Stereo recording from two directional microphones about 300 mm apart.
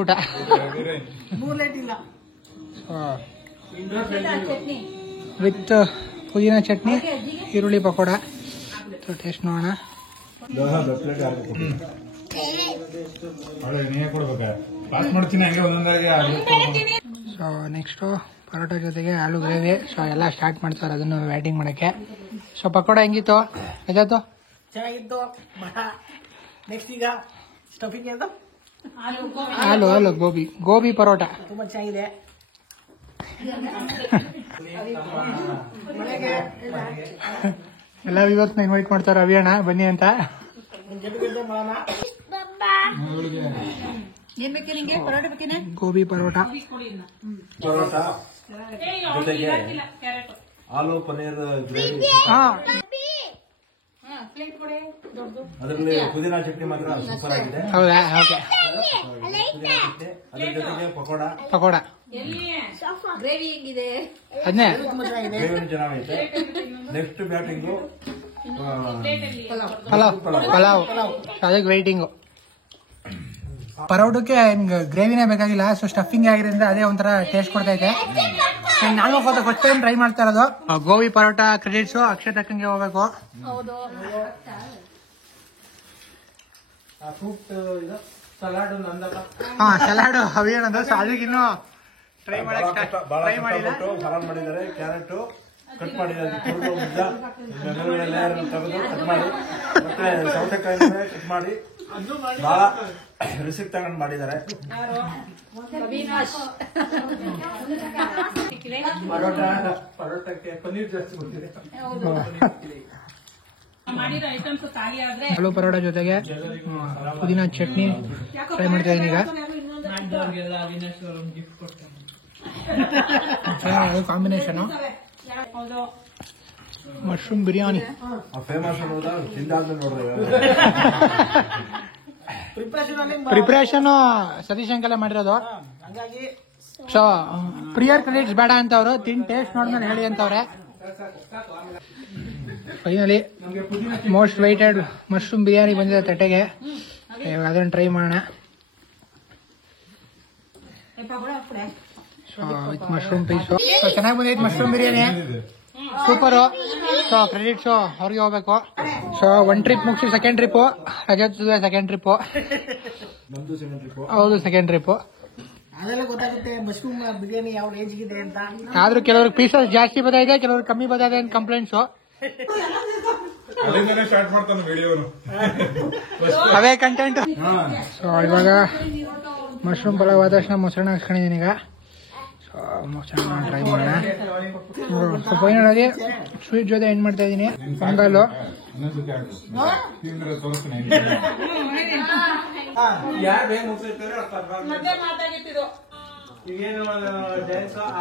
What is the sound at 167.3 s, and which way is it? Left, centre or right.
Speech, centre.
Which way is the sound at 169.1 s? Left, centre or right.
Centre.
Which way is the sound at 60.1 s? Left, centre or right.
Centre.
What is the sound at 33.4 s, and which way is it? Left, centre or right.
A man's voice, centre.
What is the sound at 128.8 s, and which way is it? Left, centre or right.
Speech, centre.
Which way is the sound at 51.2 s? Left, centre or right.
Centre.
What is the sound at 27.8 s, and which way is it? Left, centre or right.
A man's voice, centre.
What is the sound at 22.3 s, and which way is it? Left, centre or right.
Speech, centre.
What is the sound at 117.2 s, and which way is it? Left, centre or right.
Speech, centre.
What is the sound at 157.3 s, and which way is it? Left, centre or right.
A woman's voice, centre.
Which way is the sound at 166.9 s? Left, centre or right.
Centre.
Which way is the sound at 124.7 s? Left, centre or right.
Centre.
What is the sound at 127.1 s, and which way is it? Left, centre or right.
Speech, centre.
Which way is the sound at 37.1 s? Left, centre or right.
Centre.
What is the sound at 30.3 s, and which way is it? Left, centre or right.
Speech, centre.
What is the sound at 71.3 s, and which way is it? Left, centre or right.
A woman's voice, centre.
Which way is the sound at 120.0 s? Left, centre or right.
Centre.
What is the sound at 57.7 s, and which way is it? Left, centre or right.
Speech, centre.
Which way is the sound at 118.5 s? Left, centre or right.
Centre.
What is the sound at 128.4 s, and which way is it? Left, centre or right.
Speech, centre.